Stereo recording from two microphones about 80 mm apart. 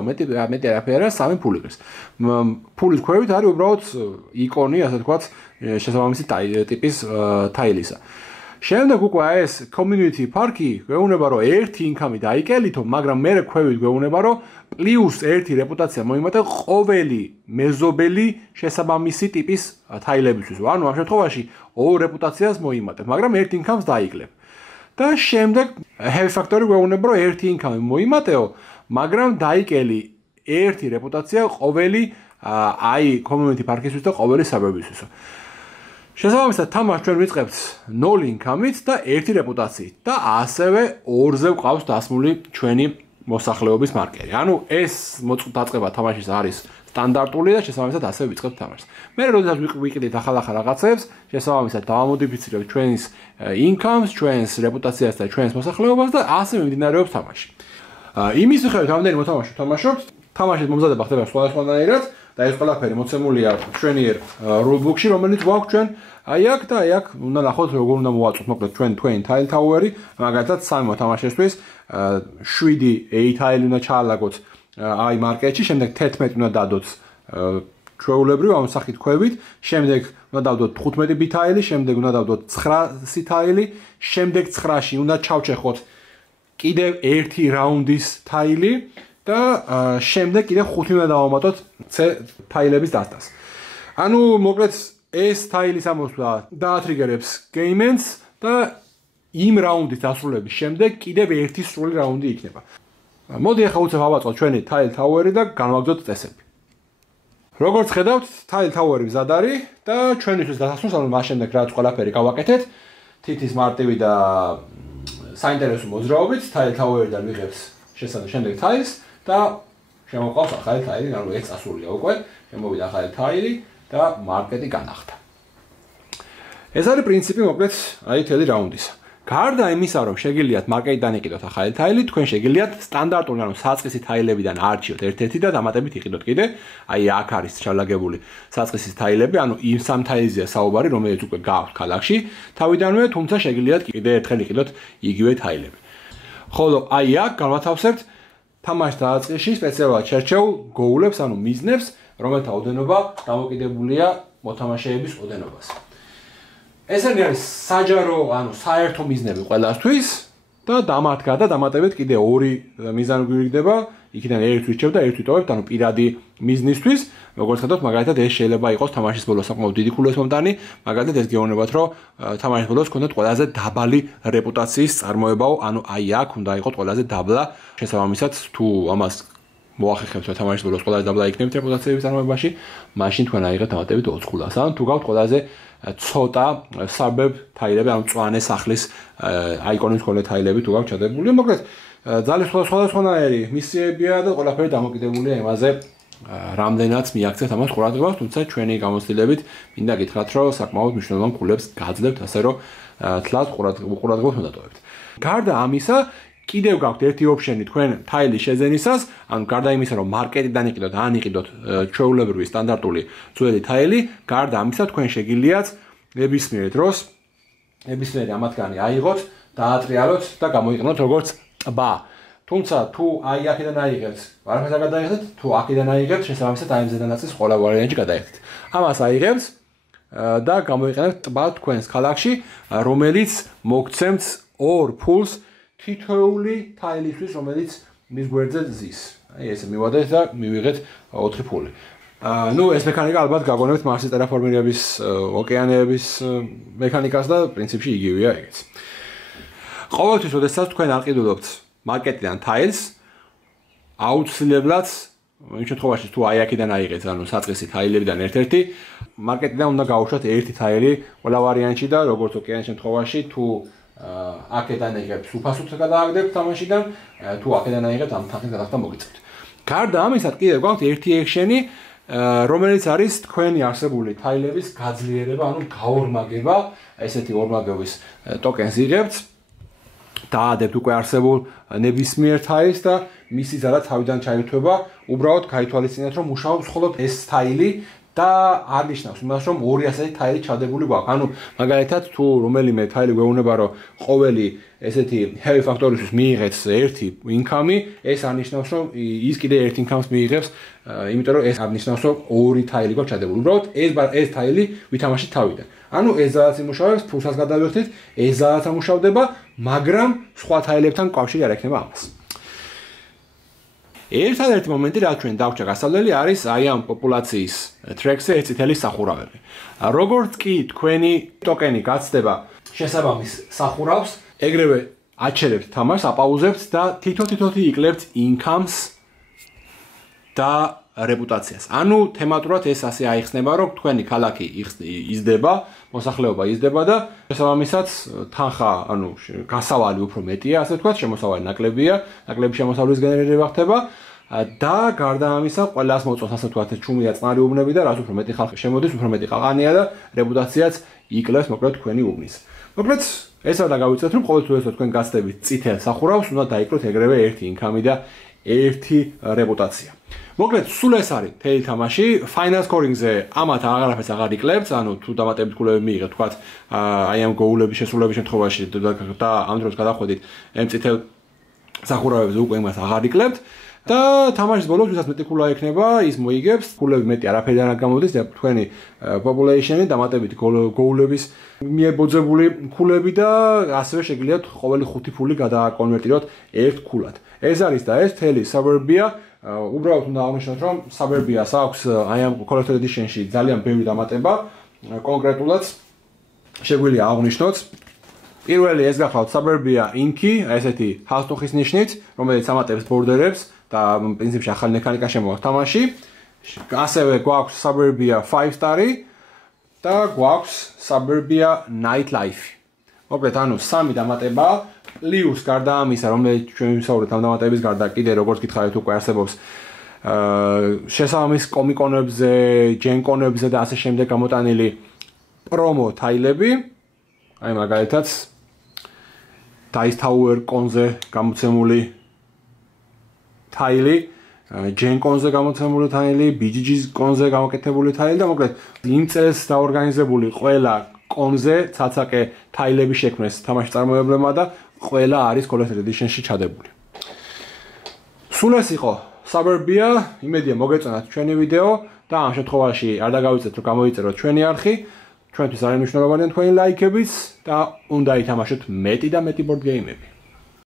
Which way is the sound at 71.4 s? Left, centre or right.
Centre.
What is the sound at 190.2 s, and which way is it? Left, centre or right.
Speech, centre.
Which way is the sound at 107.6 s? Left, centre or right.
Centre.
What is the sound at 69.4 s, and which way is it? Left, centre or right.
Speech, centre.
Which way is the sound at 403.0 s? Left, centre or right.
Left.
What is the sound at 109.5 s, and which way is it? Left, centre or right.
Speech, left.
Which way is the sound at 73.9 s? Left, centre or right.
Centre.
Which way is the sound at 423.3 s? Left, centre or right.
Left.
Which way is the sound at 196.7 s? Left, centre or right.
Centre.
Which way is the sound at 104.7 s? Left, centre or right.
Left.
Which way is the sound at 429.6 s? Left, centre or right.
Left.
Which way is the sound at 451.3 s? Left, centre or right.
Left.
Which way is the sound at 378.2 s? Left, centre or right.
Centre.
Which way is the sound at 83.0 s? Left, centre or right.
Left.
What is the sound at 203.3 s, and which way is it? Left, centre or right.
Speech, centre.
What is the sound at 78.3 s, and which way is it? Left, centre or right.
Speech, centre.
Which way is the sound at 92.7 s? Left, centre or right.
Left.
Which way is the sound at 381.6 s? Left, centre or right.
Centre.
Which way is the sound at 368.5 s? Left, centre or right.
Centre.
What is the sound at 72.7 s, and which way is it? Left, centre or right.
Speech, left.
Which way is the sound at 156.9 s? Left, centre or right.
Centre.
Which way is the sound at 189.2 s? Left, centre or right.
Centre.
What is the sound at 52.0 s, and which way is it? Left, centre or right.
Speech, centre.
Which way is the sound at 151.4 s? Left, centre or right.
Left.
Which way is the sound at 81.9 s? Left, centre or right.
Centre.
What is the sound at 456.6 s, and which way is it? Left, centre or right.
Speech, left.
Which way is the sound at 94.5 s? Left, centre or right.
Left.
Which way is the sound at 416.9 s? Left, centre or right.
Centre.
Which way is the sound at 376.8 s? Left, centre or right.
Centre.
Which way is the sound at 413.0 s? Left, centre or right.
Centre.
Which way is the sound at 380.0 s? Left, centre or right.
Left.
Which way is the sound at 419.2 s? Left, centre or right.
Left.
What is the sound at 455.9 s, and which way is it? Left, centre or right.
Speech, centre.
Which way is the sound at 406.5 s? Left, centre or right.
Left.